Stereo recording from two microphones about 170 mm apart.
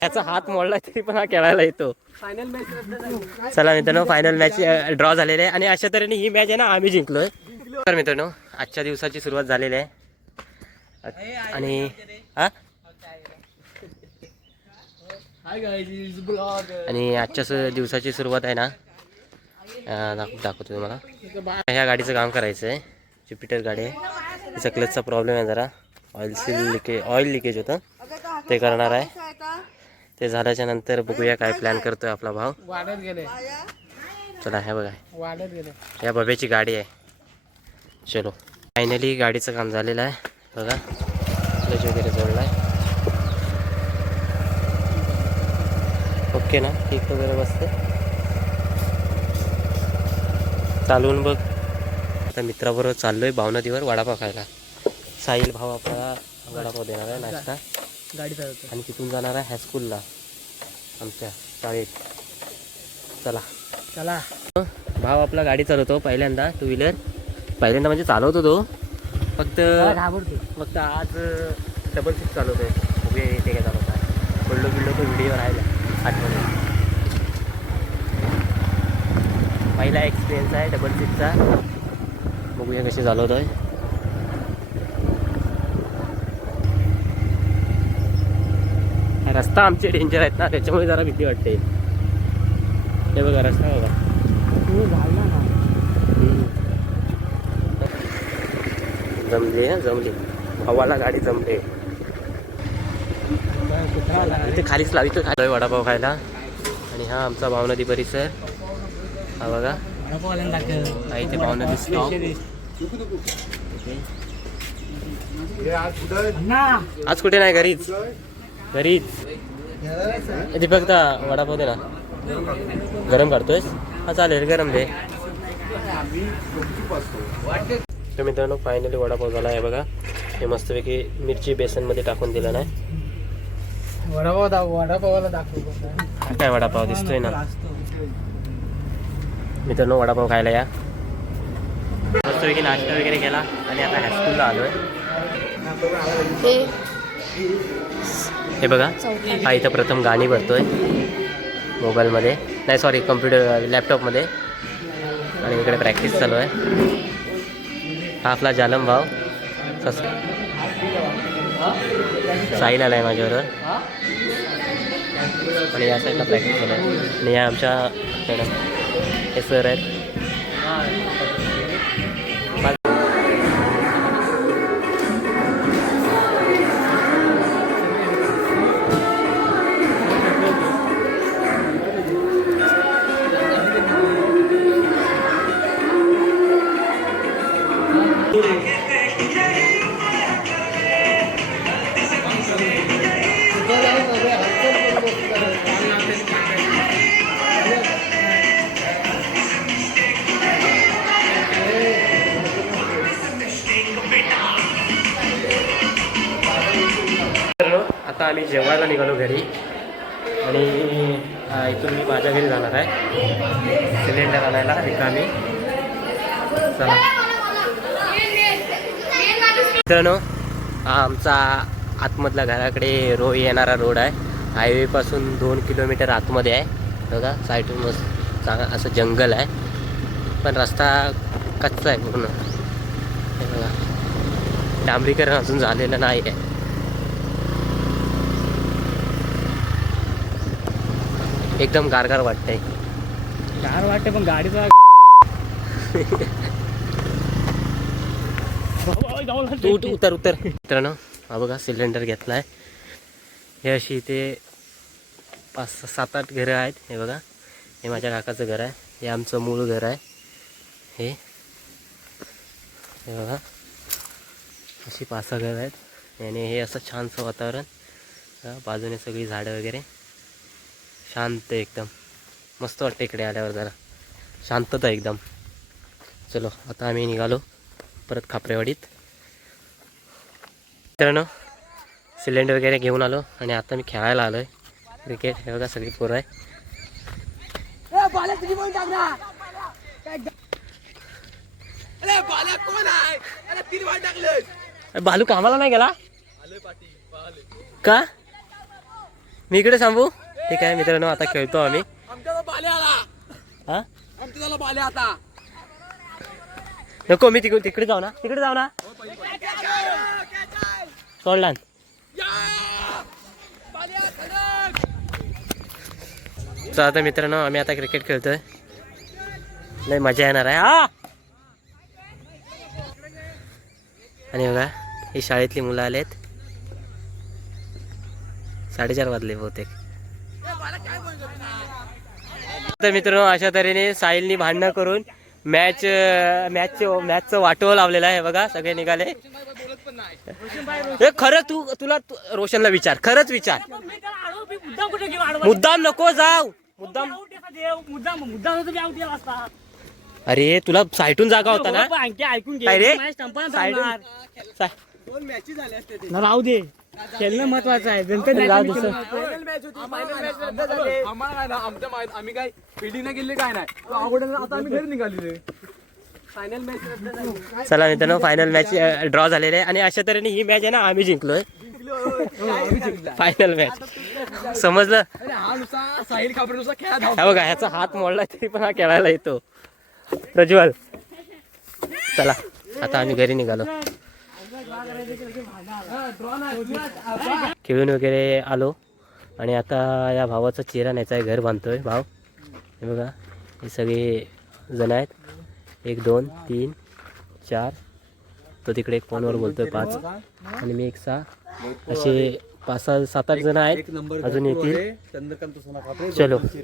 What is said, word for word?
त्याचा हात मोडला तरी पण हा खेळायला येतो. Final match. चला मित्रांनो, फायनल मॅच ड्रॉ झालेली आहे आणि अशा तऱ्हेने ही मॅच आहे ना आम्ही जिंकलोय. तर मित्रांनो, आजच्या दिवसाची सुरुवात झालेली आहे आणि हा आणि आजच्या दिवसाची सुरुवात आहे ना दाखवतो तुम्हाला. ह्या गाडीचं काम करायचं आहे. ज्युपिटर गाडी आहे, तिचा क्लचचा प्रॉब्लेम आहे, जरा oil seal leakage oil leakage होतं, ते करणार आहे. ते झाल्याच्या नंतर बघूया काय प्लॅन करतोय आपला भाऊ. चला ह्या बघा, या बब्याची गाडी आहे. चलो, फायनली गाडीचं काम झालेलं आहे बघा. क्लच वगैरे जोडला आहे. ओके ना, किक वगैरे बसते. चालवून बघ. आता मित्राबरोबर चाललोय भावनदीवर वडापाव खायला. साहिल भाऊ आपल्याला वडापाव देणार आहे नाश्ता गाडी चालवतो आणि तिथून जाणार आहे हायस्कूलला आमच्या शाळेत. चला चला. भाऊ आपला गाडी चालवतो पहिल्यांदा, टू व्हीलर पहिल्यांदा म्हणजे चालवतो तो, फक्त फक्त आज डबल सीट चालवतोय. बघूया येते काय चालवत आहे. पडलो बिडलो तो व्हिडिओ राहिला आठवणी. पहिला एक्सपिरियन्स आहे डबल सीटचा. बघूया कशी चालवतोय. रस्ता आमचे डेंजर आहेत ना, त्याच्यामुळे जरा भीती वाटते. हे बघा रस्ता बघा. जमली आहे, जमली भावाला गाडी जमली. इथे खालीच लावितो खाली वडापाव खायला. आणि हा आमचा भावनदी परिसर. हा बघा, इथे भावनदी स्टॉप. आज कुठे नाही, घरीच घरीच. दीपक दा वडापाव दे ना, गरम काढतोयस. हा चालेल, गरम दे. तर मित्रांनो, फायनली वडापाव झाला आहे बघा. हे मस्तपैकी मिरची बेसनमध्ये टाकून दिला नाही. वडापाव दाखव, वडापावाला दाखव काय वडापाव दिसतोय ना मित्रांनो. वडापाव खायला या. मस्तपैकी नाश्ता वगैरे केला आणि आता हायस्कूलला आलोय. हे बघा, हा इथं प्रथम गाणी भरतोय मोबाईलमध्ये, नाही सॉरी कम्प्युटर लॅपटॉपमध्ये. आणि इकडे प्रॅक्टिस चालू आहे. हा आपला जालम भाव. साहिल आला आहे माझ्याबरोबर आणि या साईडला प्रॅक्टिस चालू आहे. आणि या आमच्या मॅडम हे सर आहेत. आता आम्ही जेवायला निघालो घरी. आणि इथून मी माझ्या घरी जाणार आहे सिलेंडर आणायला रिकामी. चला मित्रांनो, हा आमचा आतमधला घराकडे रो येणारा रोड आहे. हायवेपासून दोन किलोमीटर आतमध्ये आहे. बघा साईडून मस्त चांगला असं जंगल आहे, पण रस्ता कच्चा आहे पूर्ण. बघा डांबरीकरण अजून झालेलं नाही आहे. एकदम गारगार वाटतंय. गार वाटते पण गाडीचा तू उतर उतर मित्रांनो. हा बघा सिलेंडर घेतला आहे. हे अशी इथे पाच सात आठ घरं आहेत. हे बघा, हे माझ्या काकाचं घर आहे. हे आमचं मूळ घर आहे. हे हे बघा अशी पाच सहा घरं आहेत. आणि हे असं छानसं वातावरण, बाजूने सगळी झाडं वगैरे, शांत एकदम मस्त वाटतं इकडे आल्यावर. जरा शांतता एकदम. चलो आता आम्ही निघालो परत खापरेवाडीत. मित्रांनो सिलेंडर वगैरे घेऊन आलो आणि आता मी खेळायला आलो आहे क्रिकेट. हे बघा सगळी पोरं आहे. बालू कामाला नाही गेला का? मी इकडे सांगू. ठीक आहे मित्रांनो, आता खेळतो आम्ही. हा नको, मी तिकडे तिकडे जाऊ ना, तिकडे जाऊ ना. सोडला तर आता मित्रांनो आम्ही आता क्रिकेट खेळतोय. लय मजा येणार आहे. हा आणि बघा ही शाळेतली मुलं आलेत. साडेचार वाजले बहुतेक. तर मित्रांनो अशा तऱ्हेने साहिलनी भांडणं करून मॅच मॅच मॅचचं वाटोळ लावलेलं आहे. बघा सगळे निघाले. हे खरं तू तुला रोशनला विचार, खरंच विचार. मुद्दाम नको जाऊ. मुद्दाम अरे तुला साईटून जागा होता ना. राहू दे, खेळणं महत्वाचं आहे. आम्ही काय फिल्डिंग गेले काय नाही. आता आम्ही घरी निघालेले. Final match. चला मित्रांनो फायनल मॅच ड्रॉ झालेले आहे आणि अशा तऱ्हेने ही मॅच आहे ना आम्ही जिंकलोय. फायनल मॅच समजलं. हा बघा ह्याचा हात मोडला तरी पण हा खेळायला येतो. प्रज्वल चला आता आम्ही घरी निघालो. खेळून वगैरे आलो आणि आता या भावाचा चेहरा न्यायचा आहे. घर बांधतोय भाव. हे बघा हे सगळे जण आहेत. एक दोन तीन चार, तो तिकडे एक फोनवर बोलतोय पाच, आणि मी एक सहा, असे पाच सहा सात आठ जण आहेत. अजून येतील. चलो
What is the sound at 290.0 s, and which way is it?
Speech, 15° left (ahead or behind).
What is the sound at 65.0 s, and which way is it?
Speech, 65° right (ahead or behind).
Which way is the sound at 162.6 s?
15° left (ahead or behind).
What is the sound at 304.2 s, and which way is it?
A man's voice, 55° left (ahead or behind).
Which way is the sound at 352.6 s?
15° left (ahead or behind).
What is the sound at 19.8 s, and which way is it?
Speech, centre (ahead or behind).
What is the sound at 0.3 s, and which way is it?
Speech, centre (ahead or behind).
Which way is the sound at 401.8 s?
40° right (ahead or behind).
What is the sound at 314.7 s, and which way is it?
Walk, 15° left (ahead or behind).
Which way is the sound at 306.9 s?
20° left (ahead or behind).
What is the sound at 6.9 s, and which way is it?
Speech, 25° left (ahead or behind).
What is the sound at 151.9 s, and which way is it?
Speech, 10° left (ahead or behind).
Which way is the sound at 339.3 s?
80° left.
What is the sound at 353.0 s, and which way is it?
Speech, 55° right (ahead or behind).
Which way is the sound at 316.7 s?
5° left (ahead or behind).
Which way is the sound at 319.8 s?
15° left (ahead or behind).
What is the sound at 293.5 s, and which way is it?
A man's voice, 35° right (ahead or behind).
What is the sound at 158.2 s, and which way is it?
Speech, centre (ahead or behind).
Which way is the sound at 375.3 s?
90° left.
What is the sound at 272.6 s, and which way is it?
Speech, 15° left (ahead or behind).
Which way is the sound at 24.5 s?
10° left (ahead or behind).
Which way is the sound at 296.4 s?
35° right (ahead or behind).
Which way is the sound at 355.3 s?
90° left.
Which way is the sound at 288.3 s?
35° right (ahead or behind).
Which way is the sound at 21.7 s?
5° left (ahead or behind).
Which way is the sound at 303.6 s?
35° left (ahead or behind).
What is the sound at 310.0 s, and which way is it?
Run, 50° right (ahead or behind).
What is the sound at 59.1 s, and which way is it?
Speech, 25° left (ahead or behind).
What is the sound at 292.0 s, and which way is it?
A man's voice, 30° right (ahead or behind).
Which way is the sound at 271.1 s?
5° left (ahead or behind).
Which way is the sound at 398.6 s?
5° right (ahead or behind).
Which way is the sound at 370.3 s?
50° left (ahead or behind).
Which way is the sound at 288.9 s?
15° right (ahead or behind).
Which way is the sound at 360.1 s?
20° right (ahead or behind).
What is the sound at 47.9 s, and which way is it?
Vehicle, 5° left (ahead or behind).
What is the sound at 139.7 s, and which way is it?
Speech, 15° right (ahead or behind).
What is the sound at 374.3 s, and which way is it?
Speech, 15° left (ahead or behind).